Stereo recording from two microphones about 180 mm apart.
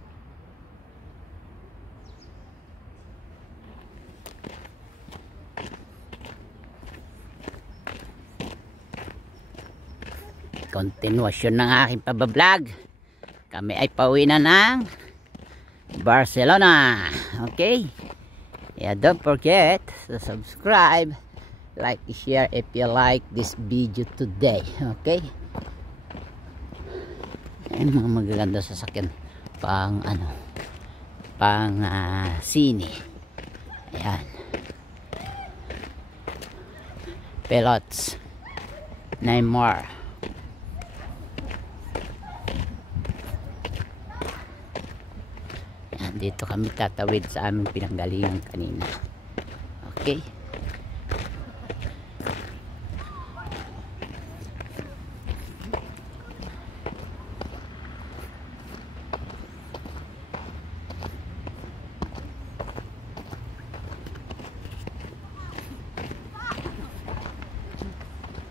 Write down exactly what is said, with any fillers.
Continuation ng aking pabablog. Kami ay pauwi na ng Barcelona. Okay? Yeah, don't forget to subscribe, like, share if you like this video today. Okay? Ayan, mga magaganda sasakyan pang ano, pang uh, sine. Ayan. Pelots. Neymar. Dito kami tatawid sa aming pinanggalingan kanina. Okay?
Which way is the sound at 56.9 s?
30° left (ahead or behind).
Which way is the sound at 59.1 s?
25° left (ahead or behind).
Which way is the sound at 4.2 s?
45° left (ahead or behind).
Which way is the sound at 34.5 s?
45° left (ahead or behind).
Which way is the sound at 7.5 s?
35° left (ahead or behind).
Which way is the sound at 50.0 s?
35° left (ahead or behind).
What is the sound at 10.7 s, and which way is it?
Speech, 15° right (ahead or behind).